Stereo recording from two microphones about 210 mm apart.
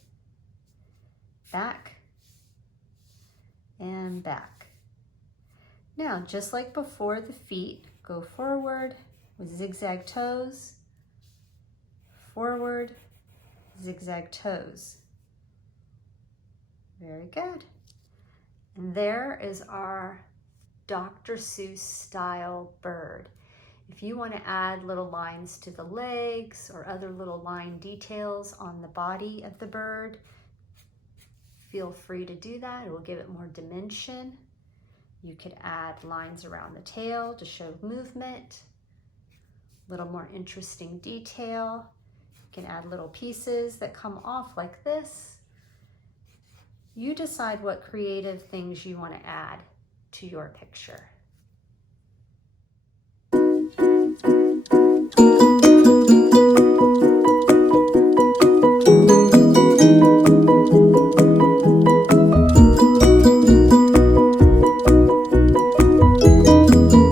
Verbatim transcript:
back, and back. Now, just like before the feet, go forward with zigzag toes, forward, zigzag toes. Very good. And there is our Doctor Seuss style bird. If you want to add little lines to the legs or other little line details on the body of the bird, feel free to do that. It will give it more dimension. You could add lines around the tail to show movement, a little more interesting detail. You can add little pieces that come off like this. You decide what creative things you want to add to your picture.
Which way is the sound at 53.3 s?
10° right (ahead or behind).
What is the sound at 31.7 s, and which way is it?
A woman's voice, 10° left (ahead or behind).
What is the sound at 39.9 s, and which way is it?
A woman's voice, 15° left (ahead or behind).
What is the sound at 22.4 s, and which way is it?
Speech, 10° left (ahead or behind).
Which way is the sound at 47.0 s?
20° left (ahead or behind).